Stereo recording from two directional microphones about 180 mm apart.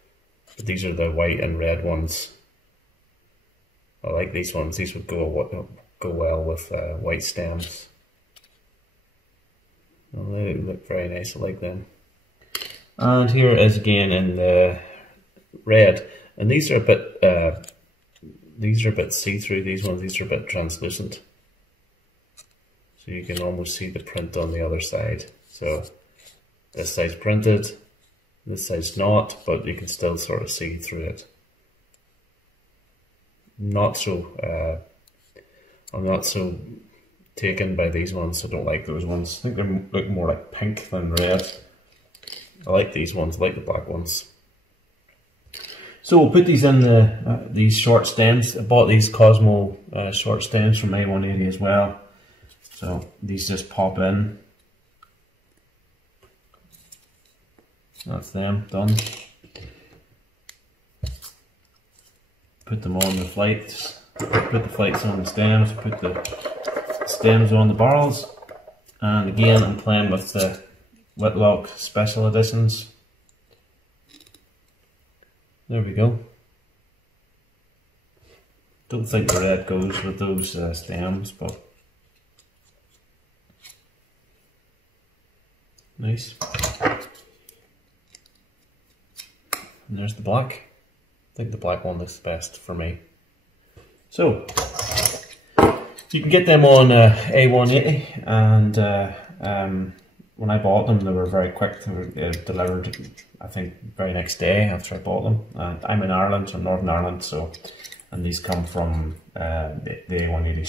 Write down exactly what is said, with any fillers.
But these are the white and red ones. I like these ones. These would go go well with uh, white stems. Well, they look very nice. I like them. And here is again in the red, and these are a bit uh, these are a bit see-through. These ones, these are a bit translucent, so you can almost see the print on the other side. So this side's printed, this side's not, but you can still sort of see through it. Not so, uh, I'm not so taken by these ones. I don't like those ones. I think they look more like pink than red. I like these ones, I like the black ones. So we'll put these in the uh, these short stems. I bought these Cosmo uh, short stems from A one eighty as well. So these just pop in. That's them done. Put them on the flights. Put the flights on the stems. Put the stems on the barrels. And again, I'm playing with the Whitlock Special Editions. There we go. Don't think the red goes with those uh, stems, but nice. And there's the black. I think the black one looks best for me. So you can get them on uh, A one eighty, and uh, um, when I bought them, they were very quick. They were uh, delivered, I think, very next day after I bought them. And I'm in Ireland, I'm Northern Ireland, so and these come from uh, the A one eighty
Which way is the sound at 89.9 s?
35° left (ahead or behind).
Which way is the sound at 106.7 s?
25° left (ahead or behind).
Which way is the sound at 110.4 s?
20° left (ahead or behind).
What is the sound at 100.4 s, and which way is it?
Speech, 30° left (ahead or behind).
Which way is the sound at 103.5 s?
25° left (ahead or behind).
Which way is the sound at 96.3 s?
35° left (ahead or behind).